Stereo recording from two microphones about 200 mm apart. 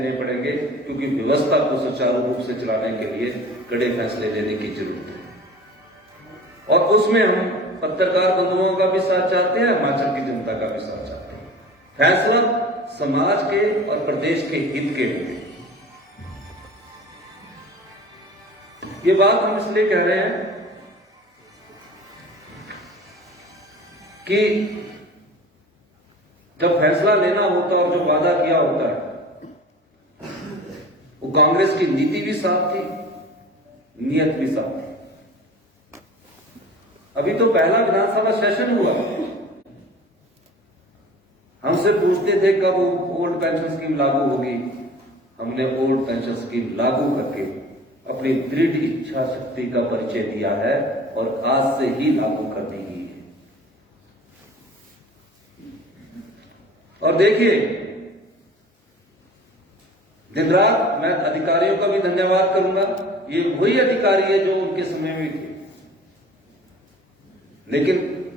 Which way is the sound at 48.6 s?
55° right (ahead or behind).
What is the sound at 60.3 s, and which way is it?
A man's voice, 55° right (ahead or behind).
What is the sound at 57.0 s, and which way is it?
A man's voice, 55° right (ahead or behind).